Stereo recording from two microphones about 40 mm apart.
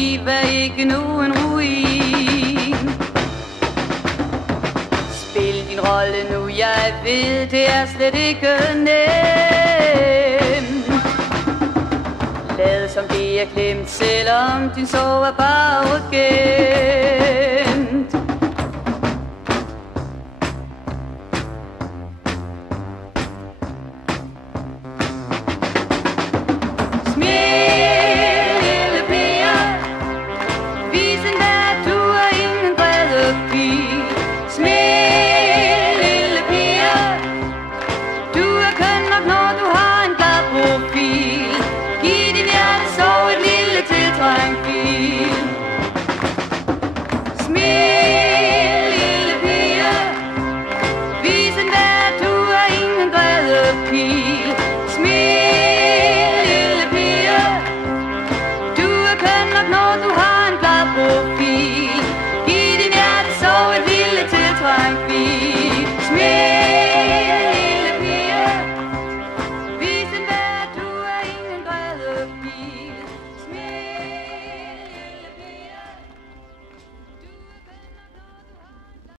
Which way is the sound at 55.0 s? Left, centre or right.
Right.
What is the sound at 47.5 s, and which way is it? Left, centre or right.
Music, right.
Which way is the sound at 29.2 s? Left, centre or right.
Right.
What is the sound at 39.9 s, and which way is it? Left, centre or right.
Music, right.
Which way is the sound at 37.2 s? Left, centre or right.
Centre.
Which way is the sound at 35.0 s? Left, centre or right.
Right.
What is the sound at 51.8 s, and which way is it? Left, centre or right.
Music, right.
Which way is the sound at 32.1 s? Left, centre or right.
Right.